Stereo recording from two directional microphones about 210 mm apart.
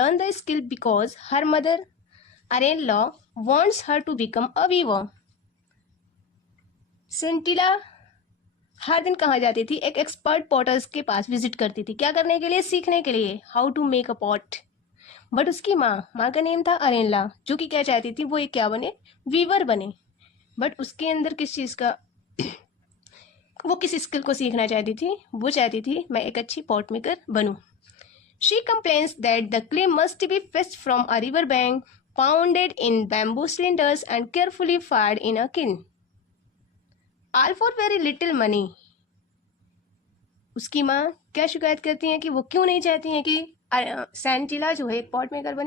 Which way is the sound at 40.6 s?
35° left (ahead or behind).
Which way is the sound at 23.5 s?
35° left (ahead or behind).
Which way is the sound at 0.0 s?
35° left (ahead or behind).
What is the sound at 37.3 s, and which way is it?
A woman's voice, 40° left (ahead or behind).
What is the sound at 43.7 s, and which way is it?
A woman's voice, 5° left (ahead or behind).